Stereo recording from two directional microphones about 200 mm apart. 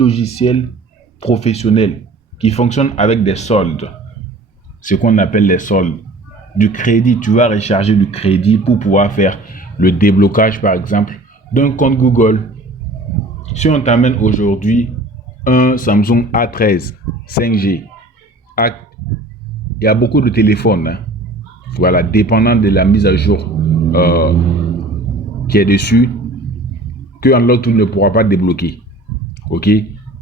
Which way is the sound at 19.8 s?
50° left (ahead or behind).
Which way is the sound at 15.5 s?
45° left (ahead or behind).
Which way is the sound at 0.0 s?
30° left (ahead or behind).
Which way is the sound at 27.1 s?
50° left (ahead or behind).